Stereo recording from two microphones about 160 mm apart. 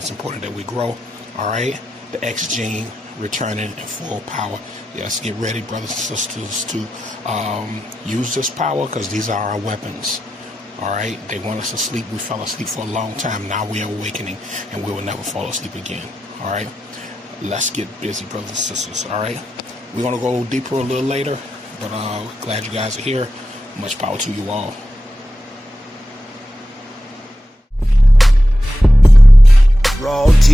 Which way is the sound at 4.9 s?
50° right (ahead or behind).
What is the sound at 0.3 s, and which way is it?
A man's voice, 40° right (ahead or behind).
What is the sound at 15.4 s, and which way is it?
Speech, 50° right (ahead or behind).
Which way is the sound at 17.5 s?
45° right (ahead or behind).